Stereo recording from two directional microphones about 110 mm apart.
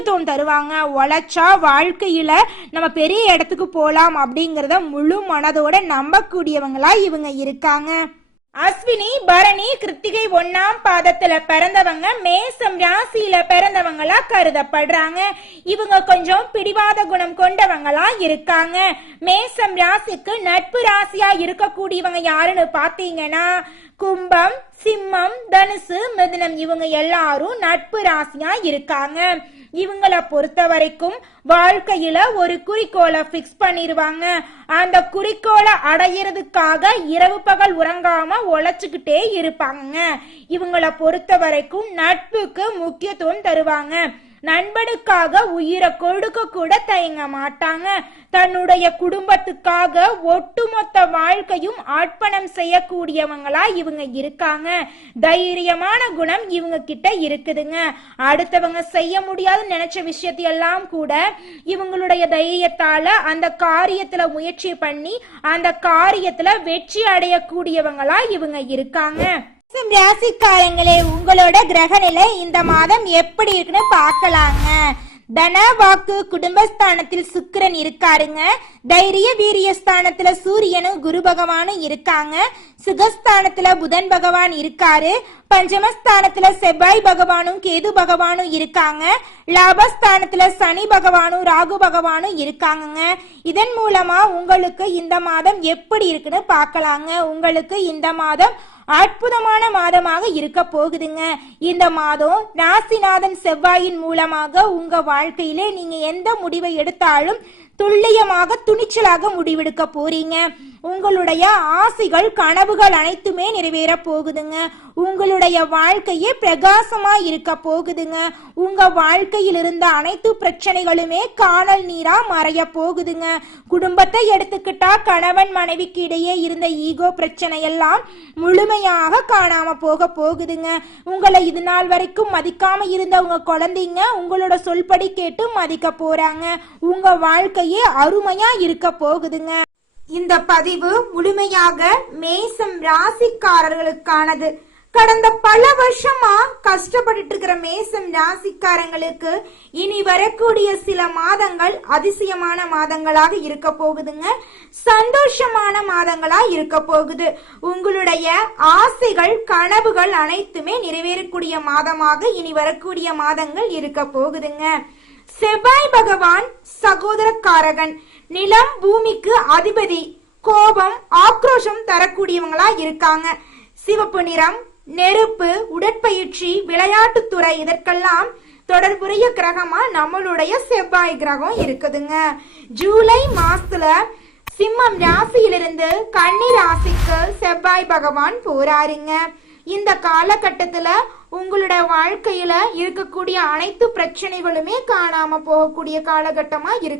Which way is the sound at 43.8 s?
15° right (ahead or behind).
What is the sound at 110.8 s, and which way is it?
A woman's voice, 15° right (ahead or behind).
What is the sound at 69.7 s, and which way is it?
A woman's voice, 35° right (ahead or behind).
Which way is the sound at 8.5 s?
20° right (ahead or behind).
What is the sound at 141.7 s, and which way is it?
A woman's voice, 25° right (ahead or behind).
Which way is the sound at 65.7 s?
15° right (ahead or behind).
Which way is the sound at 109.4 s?
30° right (ahead or behind).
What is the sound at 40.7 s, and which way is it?
A woman's voice, 15° right (ahead or behind).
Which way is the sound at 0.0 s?
5° right (ahead or behind).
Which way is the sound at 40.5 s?
Centre (ahead or behind).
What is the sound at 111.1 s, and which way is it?
A woman's voice, 25° right (ahead or behind).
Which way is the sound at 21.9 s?
15° right (ahead or behind).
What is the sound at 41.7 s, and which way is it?
A woman's voice, 5° right (ahead or behind).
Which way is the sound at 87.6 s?
30° right (ahead or behind).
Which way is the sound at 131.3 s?
25° right (ahead or behind).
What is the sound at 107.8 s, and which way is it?
A woman's voice, 15° right (ahead or behind).